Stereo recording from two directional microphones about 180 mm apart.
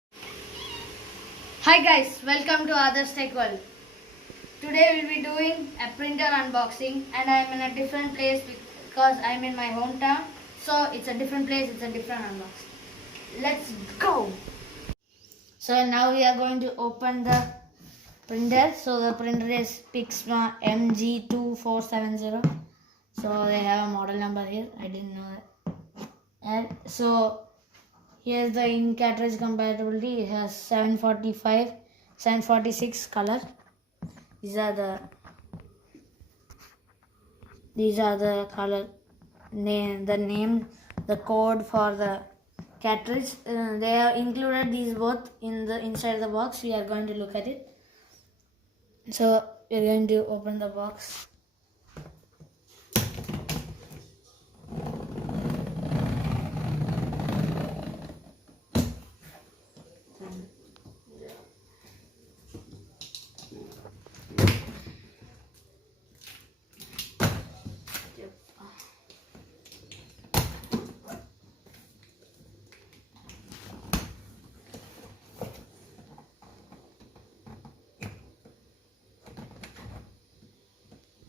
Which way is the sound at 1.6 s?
5° right (ahead or behind).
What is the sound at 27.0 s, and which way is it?
Speech, 60° right (ahead or behind).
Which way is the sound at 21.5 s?
50° right (ahead or behind).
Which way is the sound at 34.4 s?
15° right (ahead or behind).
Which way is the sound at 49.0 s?
45° right (ahead or behind).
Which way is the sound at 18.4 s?
45° right (ahead or behind).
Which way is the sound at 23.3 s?
60° right (ahead or behind).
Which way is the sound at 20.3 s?
50° right (ahead or behind).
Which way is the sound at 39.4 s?
Centre (ahead or behind).